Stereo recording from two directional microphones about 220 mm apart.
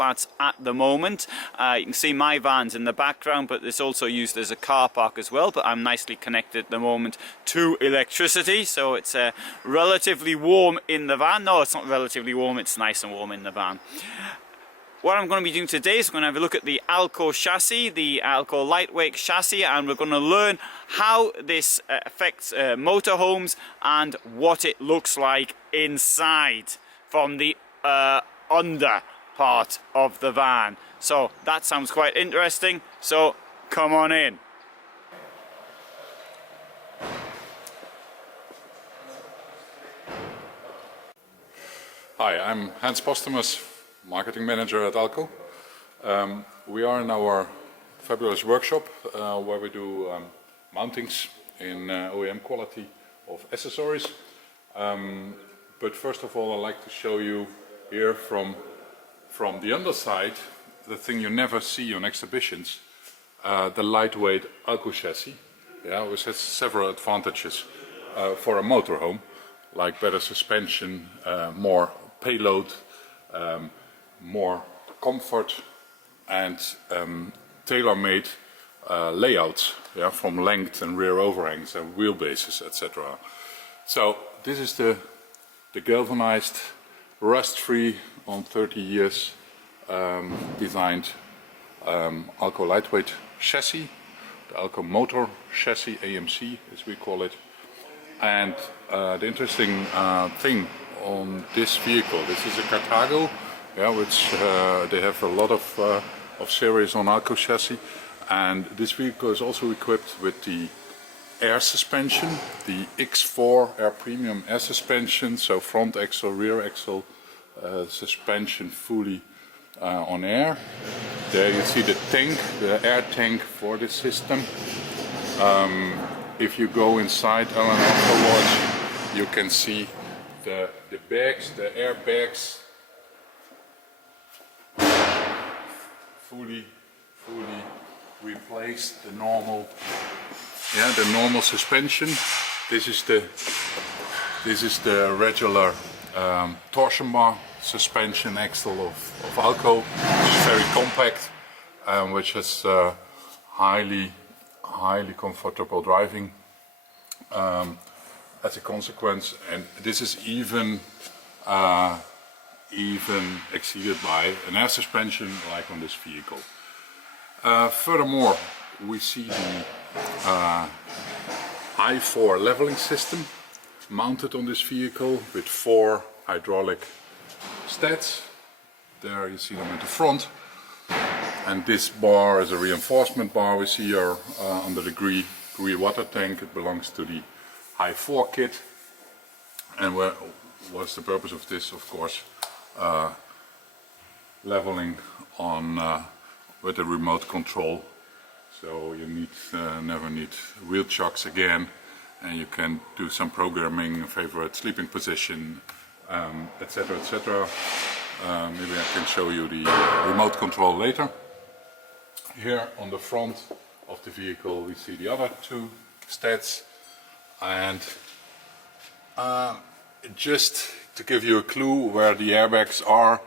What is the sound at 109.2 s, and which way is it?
Speech, 30° right (ahead or behind).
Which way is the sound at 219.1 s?
5° right (ahead or behind).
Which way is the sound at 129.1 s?
10° right (ahead or behind).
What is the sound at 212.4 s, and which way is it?
Speech, 5° right (ahead or behind).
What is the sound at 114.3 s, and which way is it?
Speech, 10° right (ahead or behind).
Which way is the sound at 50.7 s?
10° right (ahead or behind).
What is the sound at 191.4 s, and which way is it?
Speech, 5° right (ahead or behind).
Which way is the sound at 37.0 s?
10° right (ahead or behind).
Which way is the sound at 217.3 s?
5° right (ahead or behind).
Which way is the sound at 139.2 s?
20° right (ahead or behind).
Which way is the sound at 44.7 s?
5° right (ahead or behind).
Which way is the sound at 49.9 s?
20° right (ahead or behind).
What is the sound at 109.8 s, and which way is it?
Speech, 15° right (ahead or behind).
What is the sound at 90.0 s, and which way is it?
Speech, 15° right (ahead or behind).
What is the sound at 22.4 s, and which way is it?
Speech, centre (ahead or behind).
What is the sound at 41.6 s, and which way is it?
Speech, centre (ahead or behind).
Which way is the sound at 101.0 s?
35° right (ahead or behind).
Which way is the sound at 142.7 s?
15° right (ahead or behind).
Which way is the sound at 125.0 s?
15° right (ahead or behind).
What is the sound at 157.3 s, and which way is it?
Speech, 10° right (ahead or behind).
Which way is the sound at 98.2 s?
15° right (ahead or behind).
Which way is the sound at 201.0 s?
15° right (ahead or behind).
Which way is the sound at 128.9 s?
Centre (ahead or behind).